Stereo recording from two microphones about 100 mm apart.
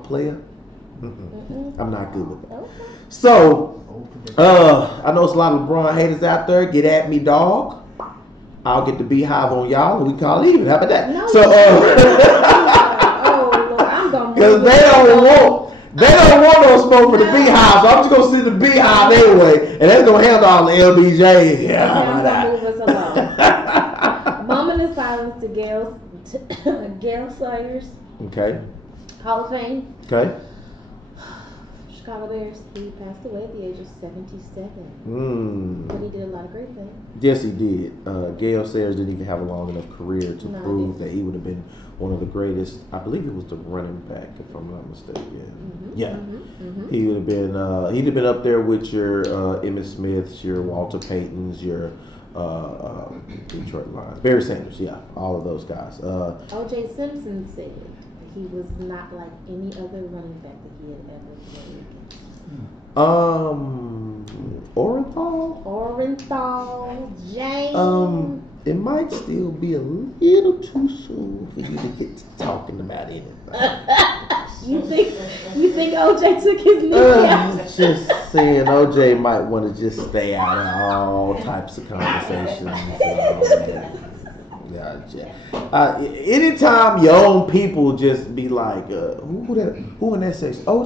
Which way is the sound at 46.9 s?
45° left (ahead or behind).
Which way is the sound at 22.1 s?
40° left (ahead or behind).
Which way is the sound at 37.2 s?
45° left (ahead or behind).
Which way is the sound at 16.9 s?
40° left (ahead or behind).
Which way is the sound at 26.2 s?
45° right (ahead or behind).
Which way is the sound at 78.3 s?
45° left (ahead or behind).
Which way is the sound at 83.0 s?
45° right (ahead or behind).